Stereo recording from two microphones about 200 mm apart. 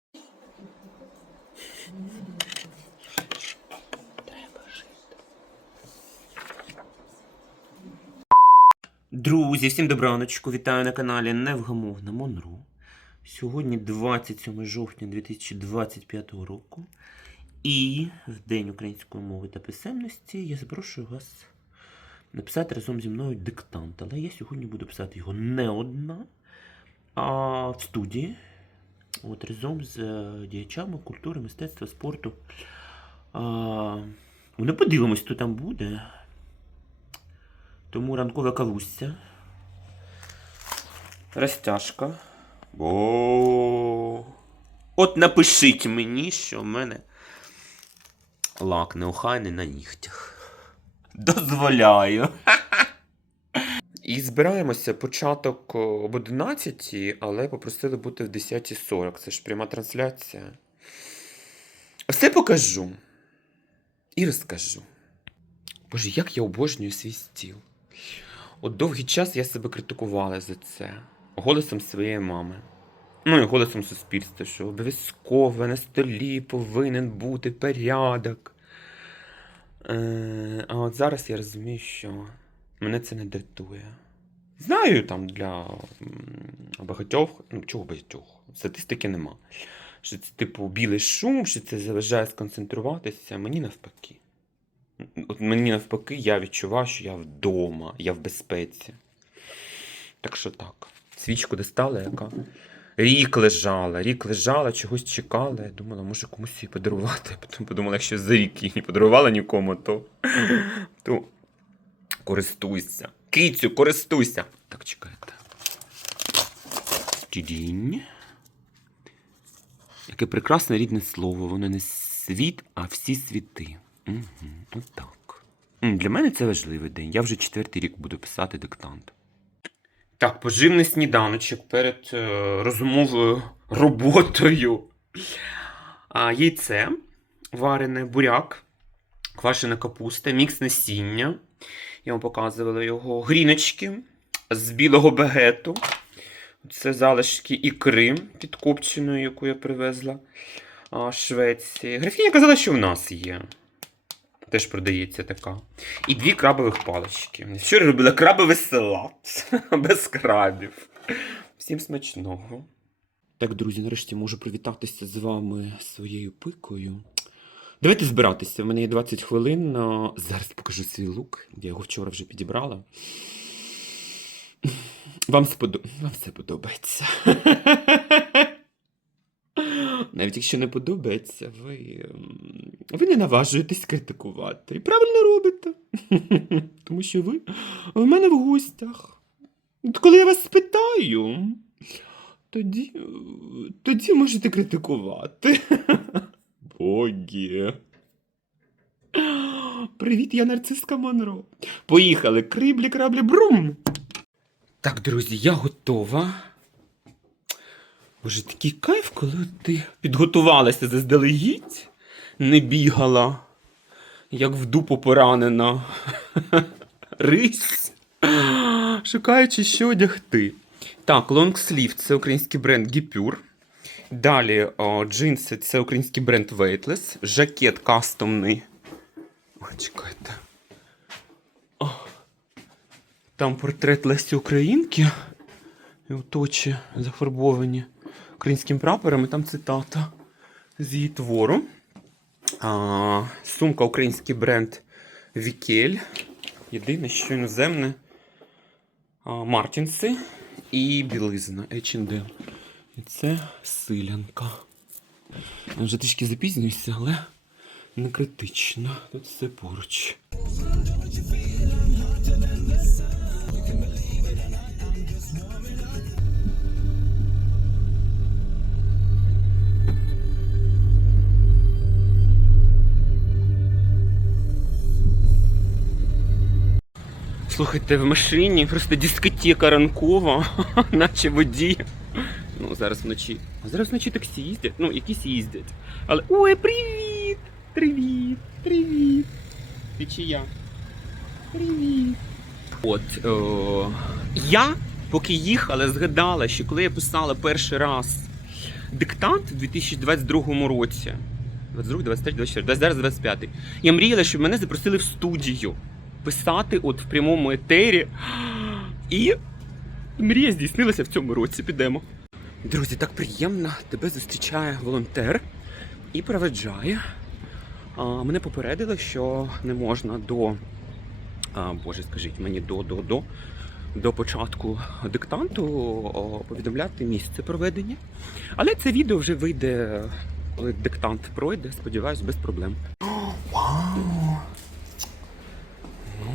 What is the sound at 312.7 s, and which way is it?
Speech, 15° right (ahead or behind).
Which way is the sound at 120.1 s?
5° right (ahead or behind).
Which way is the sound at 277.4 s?
Centre (ahead or behind).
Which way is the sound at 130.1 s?
5° right (ahead or behind).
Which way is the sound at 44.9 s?
5° right (ahead or behind).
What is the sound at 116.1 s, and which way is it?
Crunch, 10° right (ahead or behind).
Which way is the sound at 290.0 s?
35° left (ahead or behind).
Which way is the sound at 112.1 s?
10° right (ahead or behind).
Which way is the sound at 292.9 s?
10° right (ahead or behind).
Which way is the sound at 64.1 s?
5° right (ahead or behind).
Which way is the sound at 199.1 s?
40° right (ahead or behind).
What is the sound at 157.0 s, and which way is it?
Speech, 10° right (ahead or behind).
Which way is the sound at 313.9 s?
15° right (ahead or behind).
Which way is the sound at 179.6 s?
40° right (ahead or behind).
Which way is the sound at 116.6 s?
15° right (ahead or behind).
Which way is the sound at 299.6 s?
5° right (ahead or behind).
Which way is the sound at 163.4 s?
40° right (ahead or behind).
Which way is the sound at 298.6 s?
5° right (ahead or behind).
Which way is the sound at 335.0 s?
20° right (ahead or behind).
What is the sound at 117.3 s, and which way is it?
Speech, 5° right (ahead or behind).